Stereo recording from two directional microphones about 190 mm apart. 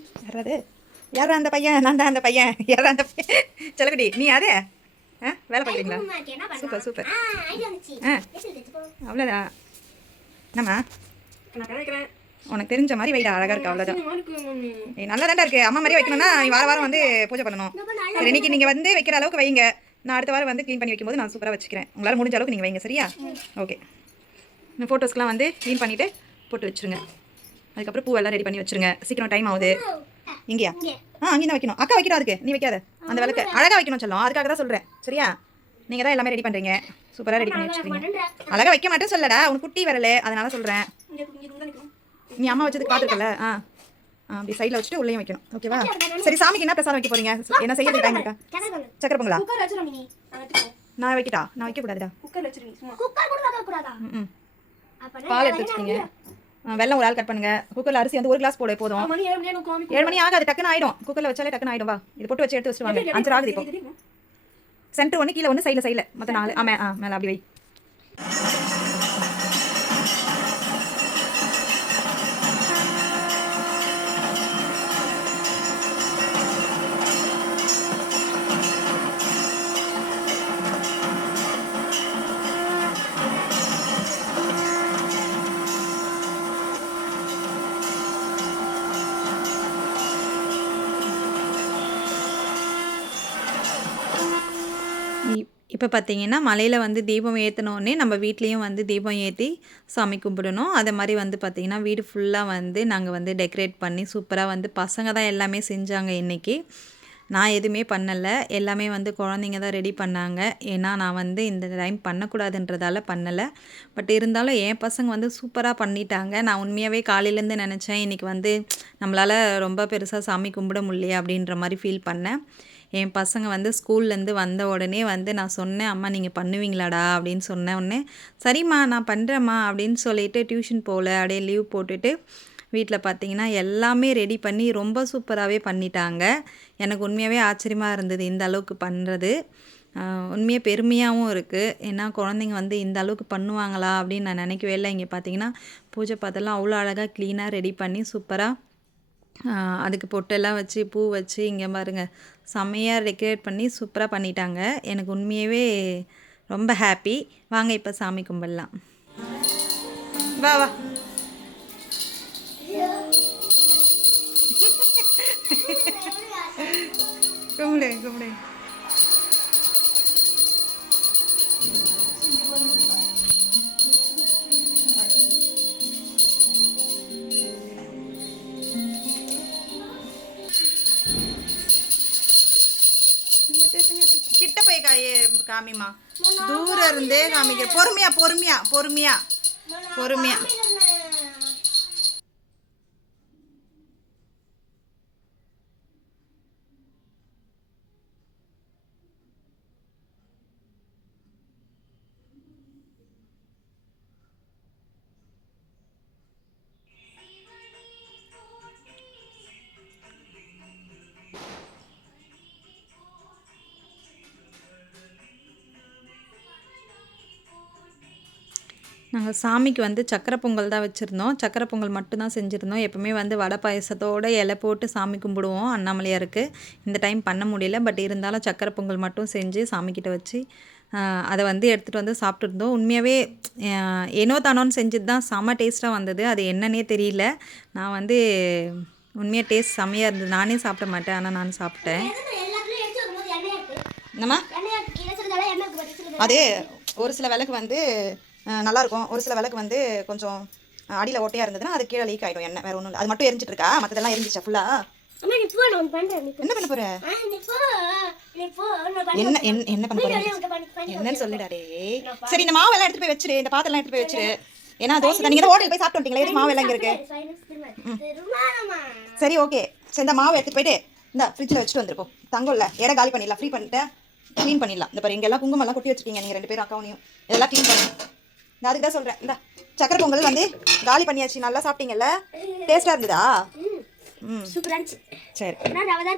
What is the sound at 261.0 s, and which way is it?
Speech, 10° left (ahead or behind).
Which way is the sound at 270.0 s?
15° left (ahead or behind).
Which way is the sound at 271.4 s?
30° left (ahead or behind).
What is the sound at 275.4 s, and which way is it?
A woman's voice, 25° left (ahead or behind).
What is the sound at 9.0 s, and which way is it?
Speech, 5° right (ahead or behind).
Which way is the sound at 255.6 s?
55° left (ahead or behind).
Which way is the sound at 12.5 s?
5° right (ahead or behind).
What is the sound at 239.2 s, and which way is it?
A woman's voice, centre (ahead or behind).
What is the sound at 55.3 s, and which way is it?
A woman's voice, centre (ahead or behind).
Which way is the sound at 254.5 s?
15° right (ahead or behind).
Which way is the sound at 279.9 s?
15° left (ahead or behind).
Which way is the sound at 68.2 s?
15° right (ahead or behind).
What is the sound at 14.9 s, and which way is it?
A woman's voice, centre (ahead or behind).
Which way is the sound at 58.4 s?
Centre (ahead or behind).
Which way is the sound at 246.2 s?
15° left (ahead or behind).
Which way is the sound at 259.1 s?
20° left (ahead or behind).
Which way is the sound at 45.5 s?
25° right (ahead or behind).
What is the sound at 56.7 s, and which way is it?
A woman's voice, centre (ahead or behind).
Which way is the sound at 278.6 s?
30° left (ahead or behind).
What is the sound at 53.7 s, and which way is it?
A woman's voice, 5° left (ahead or behind).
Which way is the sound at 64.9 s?
10° left (ahead or behind).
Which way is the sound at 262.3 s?
5° left (ahead or behind).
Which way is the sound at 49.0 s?
10° right (ahead or behind).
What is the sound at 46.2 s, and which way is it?
A woman's voice, 10° right (ahead or behind).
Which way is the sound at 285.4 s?
5° right (ahead or behind).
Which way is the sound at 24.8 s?
5° right (ahead or behind).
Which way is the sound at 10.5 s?
10° right (ahead or behind).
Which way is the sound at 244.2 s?
10° left (ahead or behind).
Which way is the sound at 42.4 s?
5° right (ahead or behind).